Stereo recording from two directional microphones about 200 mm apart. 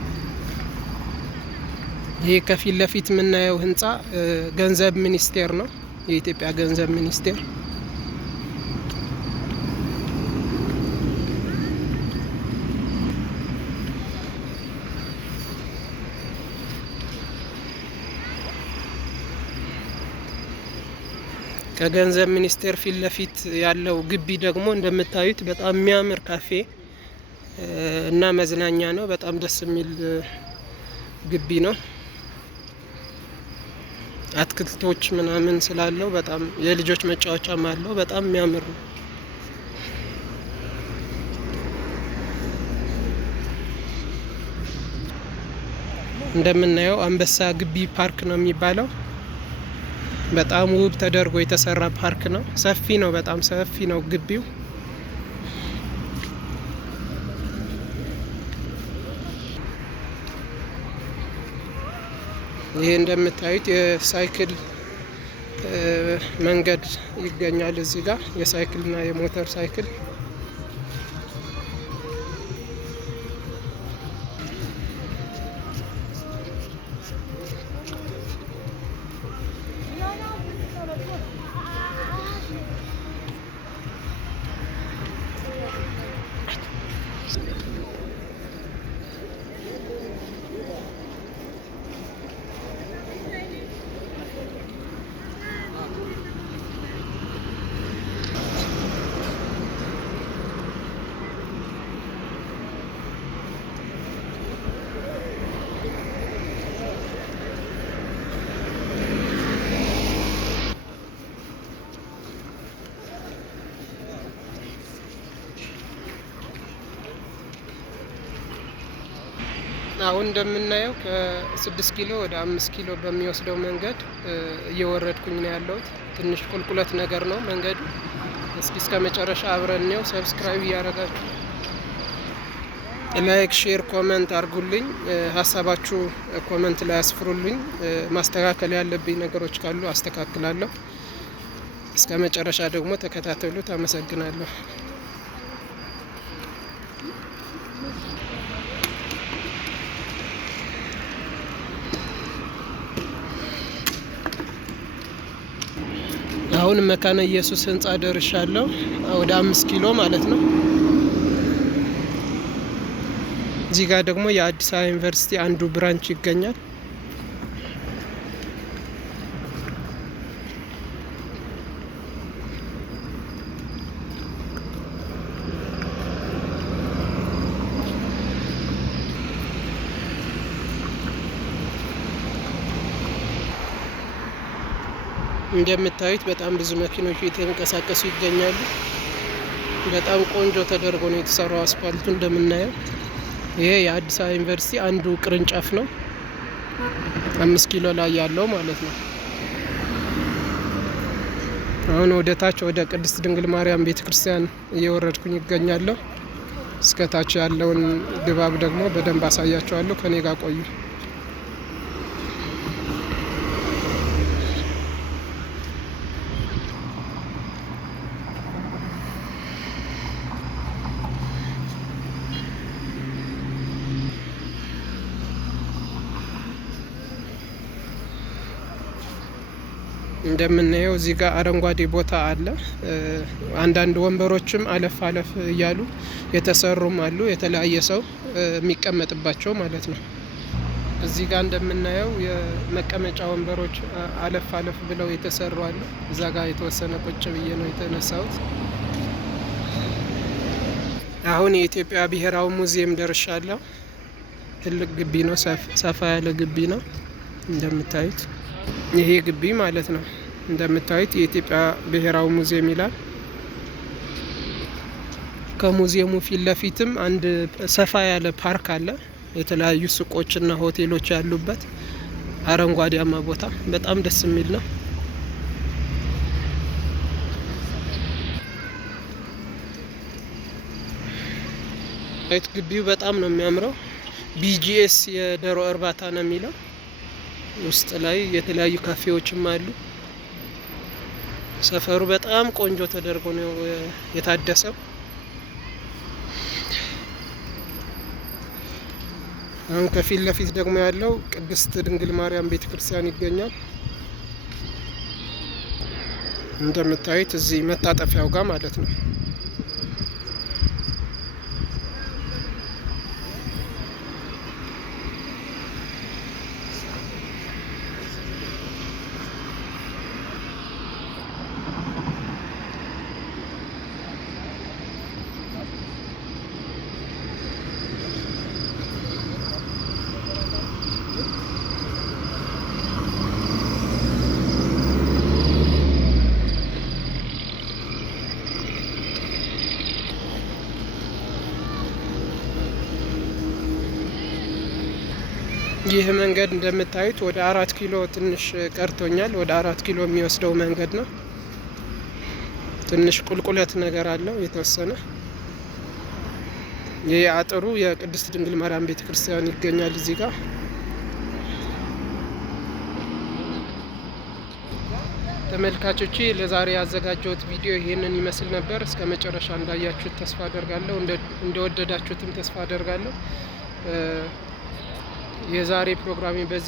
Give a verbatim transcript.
ይሄ ከፊት ለፊት የምናየው ህንጻ ገንዘብ ሚኒስቴር ነው። የኢትዮጵያ ገንዘብ ሚኒስቴር ከገንዘብ ሚኒስቴር ፊት ለፊት ያለው ግቢ ደግሞ እንደምታዩት በጣም የሚያምር ካፌ እና መዝናኛ ነው። በጣም ደስ የሚል ግቢ ነው። አትክልቶች ምናምን ስላለው በጣም የልጆች መጫወቻም አለው። በጣም የሚያምር ነው። እንደምናየው አንበሳ ግቢ ፓርክ ነው የሚባለው። በጣም ውብ ተደርጎ የተሰራ ፓርክ ነው። ሰፊ ነው። በጣም ሰፊ ነው ግቢው። ይሄ እንደምታዩት የሳይክል መንገድ ይገኛል እዚህ ጋር የሳይክልና የሞተር ሳይክል። አሁን እንደምናየው ከስድስት ኪሎ ወደ አምስት ኪሎ በሚወስደው መንገድ እየወረድኩኝ ነው ያለሁት። ትንሽ ቁልቁለት ነገር ነው መንገዱ። እስኪ እስከ መጨረሻ አብረን ነው። ሰብስክራይብ እያደረጋችሁ ላይክ፣ ሼር፣ ኮሜንት አድርጉልኝ። ሀሳባችሁ ኮሜንት ላይ አስፍሩልኝ። ማስተካከል ያለብኝ ነገሮች ካሉ አስተካክላለሁ። እስከ መጨረሻ ደግሞ ተከታተሉት። አመሰግናለሁ። አሁን መካነ ኢየሱስ ህንጻ ደርሻለሁ። ወደ አምስት ኪሎ ማለት ነው። እዚህ ጋር ደግሞ የአዲስ አበባ ዩኒቨርሲቲ አንዱ ብራንች ይገኛል። እንደምታዩት በጣም ብዙ መኪኖች እየተንቀሳቀሱ ይገኛሉ። በጣም ቆንጆ ተደርጎ ነው የተሰራው አስፋልቱ። እንደምናየው ይሄ የአዲስ አበባ ዩኒቨርሲቲ አንዱ ቅርንጫፍ ነው። አምስት ኪሎ ላይ ያለው ማለት ነው። አሁን ወደ ታች ወደ ቅድስት ድንግል ማርያም ቤተክርስቲያን እየወረድኩኝ ይገኛለሁ። እስከታች ያለውን ድባብ ደግሞ በደንብ አሳያችኋለሁ። ከኔ ጋር ቆዩ። እንደምናየው እዚህ ጋር አረንጓዴ ቦታ አለ። አንዳንድ ወንበሮችም አለፍ አለፍ እያሉ የተሰሩም አሉ፣ የተለያየ ሰው የሚቀመጥባቸው ማለት ነው። እዚህ ጋር እንደምናየው የመቀመጫ ወንበሮች አለፍ አለፍ ብለው የተሰሩ አሉ። እዛ ጋር የተወሰነ ቁጭ ብዬ ነው የተነሳሁት። አሁን የኢትዮጵያ ብሔራዊ ሙዚየም ደርሻለሁ። ትልቅ ግቢ ነው፣ ሰፋ ያለ ግቢ ነው እንደምታዩት። ይሄ ግቢ ማለት ነው እንደምታዩት የኢትዮጵያ ብሔራዊ ሙዚየም ይላል። ከሙዚየሙ ፊት ለፊትም አንድ ሰፋ ያለ ፓርክ አለ፣ የተለያዩ ሱቆችና ሆቴሎች ያሉበት አረንጓዴያማ ቦታ በጣም ደስ የሚል ነው። አይት ግቢው በጣም ነው የሚያምረው። ቢጂኤስ የዶሮ እርባታ ነው የሚለው። ውስጥ ላይ የተለያዩ ካፌዎችም አሉ። ሰፈሩ በጣም ቆንጆ ተደርጎ ነው የታደሰው። አሁን ከፊት ለፊት ደግሞ ያለው ቅድስት ድንግል ማርያም ቤተክርስቲያን ይገኛል። እንደምታዩት እዚህ መታጠፊያው ጋር ማለት ነው። ይህ መንገድ እንደምታዩት ወደ አራት ኪሎ ትንሽ ቀርቶኛል። ወደ አራት ኪሎ የሚወስደው መንገድ ነው። ትንሽ ቁልቁለት ነገር አለው የተወሰነ። ይህ አጥሩ የቅድስት ድንግል ማርያም ቤተክርስቲያን ይገኛል እዚህ ጋር። ተመልካቾቼ ለዛሬ ያዘጋጀሁት ቪዲዮ ይሄንን ይመስል ነበር። እስከ መጨረሻ እንዳያችሁት ተስፋ አደርጋለሁ፣ እንደወደዳችሁትም ተስፋ አደርጋለሁ። የዛሬ ፕሮግራሜ በዚህ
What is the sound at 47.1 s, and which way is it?
Speech, 5° right (ahead or behind).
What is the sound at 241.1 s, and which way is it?
Speech, centre (ahead or behind).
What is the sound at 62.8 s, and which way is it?
Speech, centre (ahead or behind).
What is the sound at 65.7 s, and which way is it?
Speech, 5° right (ahead or behind).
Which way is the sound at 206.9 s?
5° left (ahead or behind).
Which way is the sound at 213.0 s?
Centre (ahead or behind).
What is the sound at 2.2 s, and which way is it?
Speech, 5° right (ahead or behind).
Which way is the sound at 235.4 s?
Centre (ahead or behind).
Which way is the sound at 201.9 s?
10° left (ahead or behind).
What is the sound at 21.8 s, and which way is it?
Speech, centre (ahead or behind).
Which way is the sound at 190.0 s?
5° right (ahead or behind).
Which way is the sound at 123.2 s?
5° left (ahead or behind).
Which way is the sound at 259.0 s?
10° right (ahead or behind).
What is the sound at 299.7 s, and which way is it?
Speech, 10° right (ahead or behind).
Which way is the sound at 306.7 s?
Centre (ahead or behind).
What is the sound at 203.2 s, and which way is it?
Speech, 5° left (ahead or behind).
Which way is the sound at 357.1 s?
5° right (ahead or behind).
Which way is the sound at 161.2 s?
45° right (ahead or behind).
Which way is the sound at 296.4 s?
Centre (ahead or behind).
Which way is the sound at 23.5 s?
5° right (ahead or behind).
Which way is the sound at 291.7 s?
5° right (ahead or behind).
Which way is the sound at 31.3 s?
Centre (ahead or behind).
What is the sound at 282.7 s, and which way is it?
Speech, centre (ahead or behind).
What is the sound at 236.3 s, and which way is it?
Speech, 5° left (ahead or behind).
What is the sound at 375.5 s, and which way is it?
Speech, 10° left (ahead or behind).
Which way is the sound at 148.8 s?
30° left (ahead or behind).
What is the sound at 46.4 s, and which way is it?
Speech, centre (ahead or behind).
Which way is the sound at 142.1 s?
5° left (ahead or behind).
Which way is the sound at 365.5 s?
5° left (ahead or behind).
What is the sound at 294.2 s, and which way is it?
Speech, centre (ahead or behind).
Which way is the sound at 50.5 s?
Centre (ahead or behind).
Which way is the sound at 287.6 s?
Centre (ahead or behind).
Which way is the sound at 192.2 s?
5° right (ahead or behind).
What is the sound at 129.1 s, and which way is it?
Speech, 10° left (ahead or behind).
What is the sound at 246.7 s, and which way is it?
Speech, centre (ahead or behind).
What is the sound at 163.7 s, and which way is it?
Speech, centre (ahead or behind).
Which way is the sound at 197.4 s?
Centre (ahead or behind).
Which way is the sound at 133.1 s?
Centre (ahead or behind).